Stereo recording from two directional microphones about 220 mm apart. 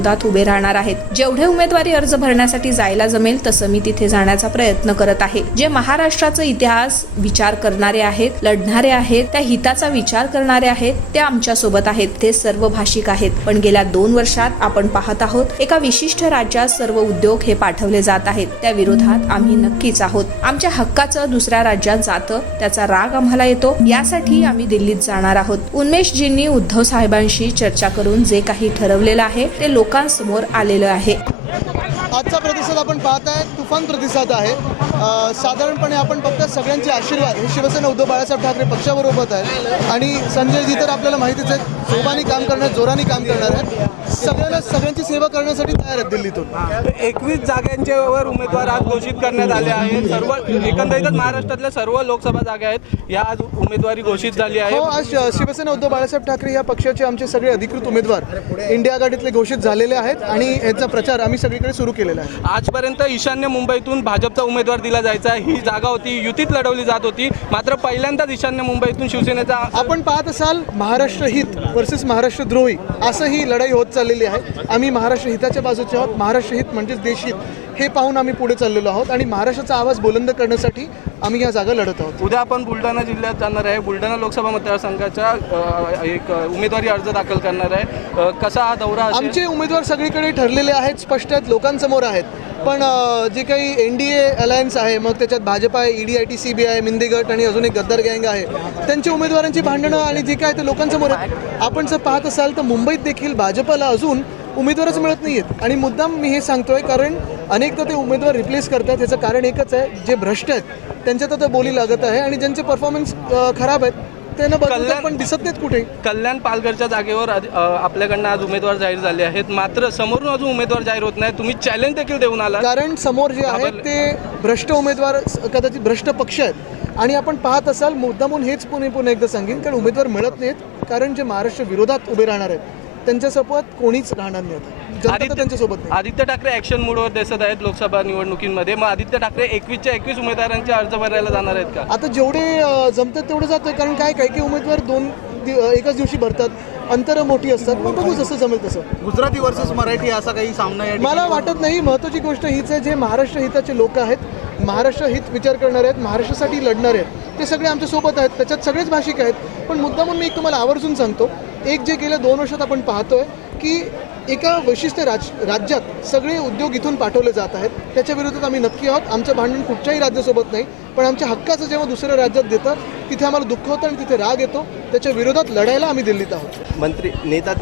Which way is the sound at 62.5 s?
20° left (ahead or behind).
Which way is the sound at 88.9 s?
25° left (ahead or behind).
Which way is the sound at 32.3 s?
20° left (ahead or behind).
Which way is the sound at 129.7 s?
20° left (ahead or behind).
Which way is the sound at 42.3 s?
25° left (ahead or behind).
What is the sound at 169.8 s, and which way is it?
Speech, 10° left (ahead or behind).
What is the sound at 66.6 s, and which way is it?
A man's voice, 15° left (ahead or behind).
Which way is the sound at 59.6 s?
20° left (ahead or behind).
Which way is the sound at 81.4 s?
15° left (ahead or behind).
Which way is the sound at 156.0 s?
25° left (ahead or behind).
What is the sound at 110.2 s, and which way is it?
A man's voice, 15° left (ahead or behind).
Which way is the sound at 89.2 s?
10° left (ahead or behind).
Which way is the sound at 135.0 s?
15° left (ahead or behind).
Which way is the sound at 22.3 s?
5° right (ahead or behind).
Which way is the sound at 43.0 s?
10° left (ahead or behind).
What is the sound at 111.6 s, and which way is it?
A man's voice, 15° left (ahead or behind).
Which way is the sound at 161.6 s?
10° left (ahead or behind).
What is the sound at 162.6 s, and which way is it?
Speech, 25° left (ahead or behind).